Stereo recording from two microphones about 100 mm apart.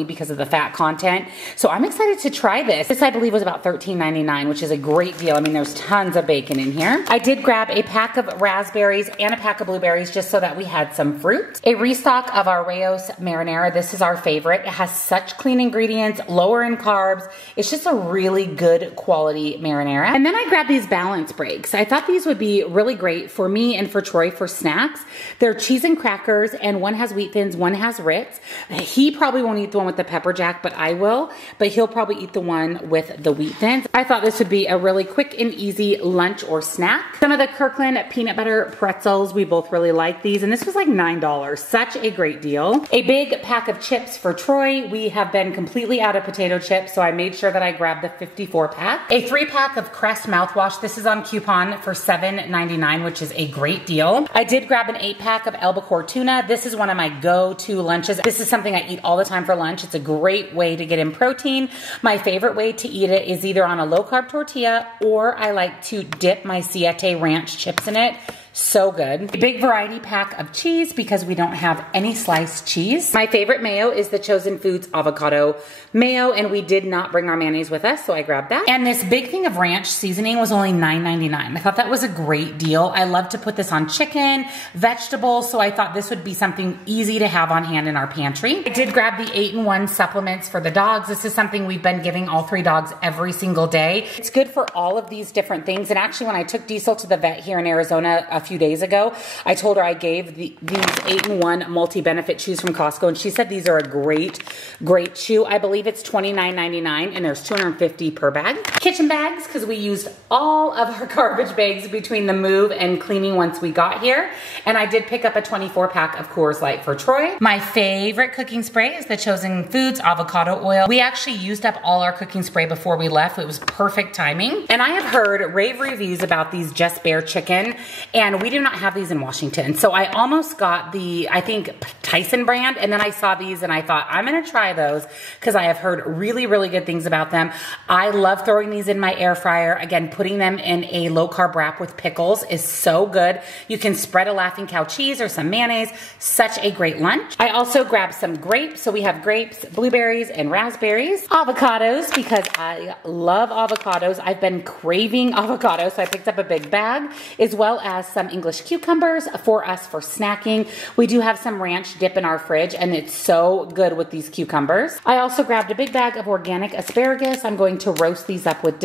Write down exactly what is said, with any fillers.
because of the fat content. So I'm excited to try this. This I believe was about thirteen ninety-nine, which is a great deal. I mean, there's tons of bacon in here. I did grab a pack of raspberries and a pack of blueberries just so that we had some fruit. A restock of our Rao's marinara. This is our favorite. It has such clean ingredients, lower in carbs. It's just a really good quality marinara. And then I grabbed these balance breaks. I thought these would be really great for me and for Troy for snacks. They're cheese and crackers, and one has wheat thins, one has Ritz. He probably won't eat the one with the pepper jack, but I will. But he'll probably eat the one with the wheat thins. I thought this would be a really quick and easy lunch or snack. Some of the Kirkland peanut butter pretzels, we both really like these, and this was like nine dollars. Such a great deal. A big pack of chips for Troy. We have been completely out of potato chips, so I made sure that I grabbed the fifty-four pack. A three pack of Crest mouthwash. This is on coupon for seven ninety-nine, which is a great deal. I did grab an eight pack of albacore tuna. This is one of my go-to lunches. This is something I eat all the time for lunch. It's a great way to get in protein. My favorite way to eat it is either on a low-carb tortilla, or I like to dip my Siete Ranch chips in it. So good. A big variety pack of cheese because we don't have any sliced cheese. My favorite mayo is the Chosen Foods avocado mayo, and we did not bring our mayonnaise with us, so I grabbed that. And this big thing of ranch seasoning was only nine ninety-nine. I thought that was a great deal. I love to put this on chicken, vegetables, so I thought this would be something easy to have on hand in our pantry. I did grab the eight in one supplements for the dogs. This is something we've been giving all three dogs every single day. It's good for all of these different things, and actually when I took Diesel to the vet here in Arizona a few days ago, I told her I gave the, these eight in one multi-benefit chews from Costco, and she said these are a great, great chew. I believe it's twenty-nine ninety-nine, and there's two hundred fifty per bag. Kitchen bags, because we used all of our garbage bags between the move and cleaning once we got here, and I did pick up a twenty-four pack of Coors Light for Troy. My favorite cooking spray is the Chosen Foods avocado oil. We actually used up all our cooking spray before we left. It was perfect timing, and I have heard rave reviews about these Just Bare chicken, and we do not have these in Washington. So I almost got the, I think, Tyson brand, and then I saw these and I thought, I'm gonna try those because I have heard really, really good things about them. I love throwing these in my air fryer. Again, putting them in a low carb wrap with pickles is so good. You can spread a Laughing Cow cheese or some mayonnaise. Such a great lunch. I also grabbed some grapes. So we have grapes, blueberries, and raspberries. Avocados, because I love avocados. I've been craving avocados, so I picked up a big bag, as well as some English cucumbers for us for snacking. We do have some ranch dip in our fridge, and it's so good with these cucumbers. I also grabbed a big bag of organic asparagus. I'm going to roast these up with dip.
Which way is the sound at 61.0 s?
5° left (ahead or behind).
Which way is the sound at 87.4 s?
15° left (ahead or behind).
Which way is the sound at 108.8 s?
Centre (ahead or behind).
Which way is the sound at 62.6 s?
75° left (ahead or behind).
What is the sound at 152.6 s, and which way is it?
A woman's voice, 5° left (ahead or behind).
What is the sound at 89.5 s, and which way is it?
A woman's voice, 5° left (ahead or behind).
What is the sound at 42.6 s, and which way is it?
A woman's voice, 10° left (ahead or behind).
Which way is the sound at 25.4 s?
30° left (ahead or behind).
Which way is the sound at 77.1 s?
20° left (ahead or behind).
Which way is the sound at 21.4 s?
5° left (ahead or behind).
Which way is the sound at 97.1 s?
10° left (ahead or behind).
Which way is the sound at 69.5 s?
20° left (ahead or behind).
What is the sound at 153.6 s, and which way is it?
A woman's voice, 5° right (ahead or behind).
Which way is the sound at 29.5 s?
5° left (ahead or behind).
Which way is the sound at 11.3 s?
10° left (ahead or behind).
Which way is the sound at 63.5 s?
10° left (ahead or behind).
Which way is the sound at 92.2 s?
35° left (ahead or behind).